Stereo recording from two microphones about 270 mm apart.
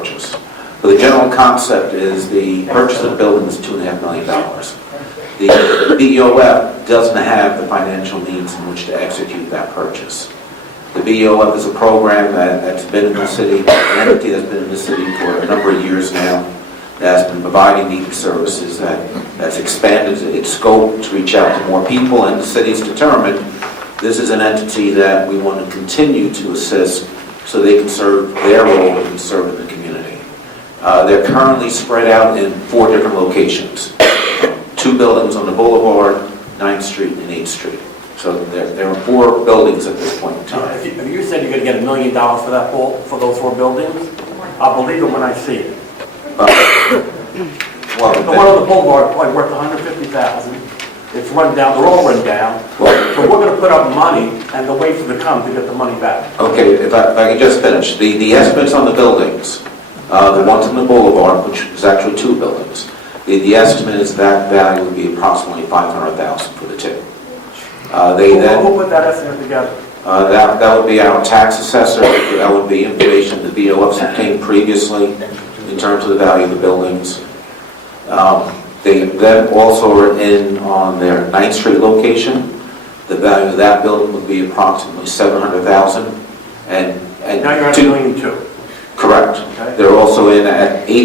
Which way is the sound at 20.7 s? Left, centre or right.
Left.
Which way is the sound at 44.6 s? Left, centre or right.
Centre.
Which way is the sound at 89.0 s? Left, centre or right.
Centre.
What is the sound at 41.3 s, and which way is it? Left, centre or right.
Speech, centre.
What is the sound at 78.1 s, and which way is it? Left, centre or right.
Speech, centre.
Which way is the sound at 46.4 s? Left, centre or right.
Centre.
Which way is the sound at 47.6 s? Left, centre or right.
Centre.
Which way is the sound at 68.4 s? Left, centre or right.
Centre.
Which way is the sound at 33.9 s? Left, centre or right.
Centre.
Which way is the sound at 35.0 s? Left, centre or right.
Left.